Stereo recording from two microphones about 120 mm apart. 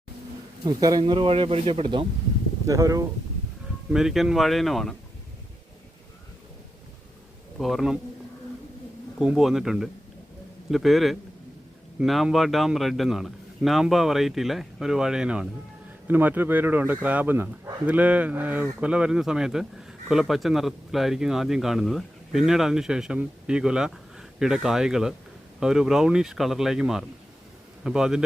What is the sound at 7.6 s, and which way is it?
A man's voice, centre (ahead or behind).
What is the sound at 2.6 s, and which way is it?
Speech, 25° right (ahead or behind).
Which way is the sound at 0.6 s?
30° right (ahead or behind).